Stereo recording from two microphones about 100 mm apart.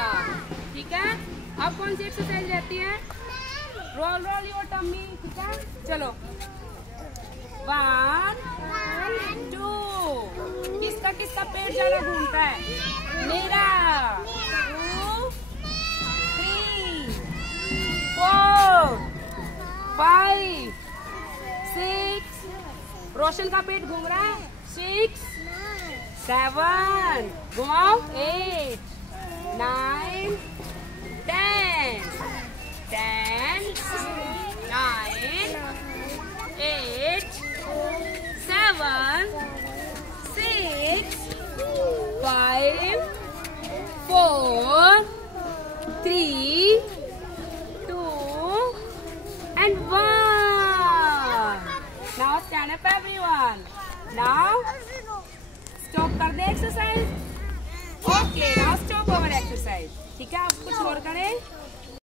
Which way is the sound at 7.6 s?
40° right (ahead or behind).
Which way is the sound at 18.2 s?
35° right (ahead or behind).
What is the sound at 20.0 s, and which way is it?
A woman's voice, 30° right (ahead or behind).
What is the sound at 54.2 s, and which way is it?
Speech, 25° right (ahead or behind).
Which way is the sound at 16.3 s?
30° right (ahead or behind).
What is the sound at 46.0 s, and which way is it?
Speech, 30° right (ahead or behind).